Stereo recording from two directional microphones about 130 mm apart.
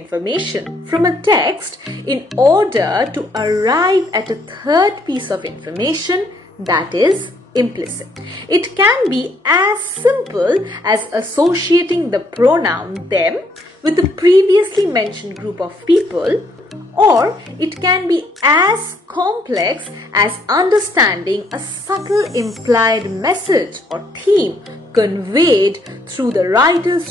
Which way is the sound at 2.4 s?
20° right (ahead or behind).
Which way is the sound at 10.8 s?
35° right (ahead or behind).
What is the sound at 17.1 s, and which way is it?
A woman's voice, 30° right (ahead or behind).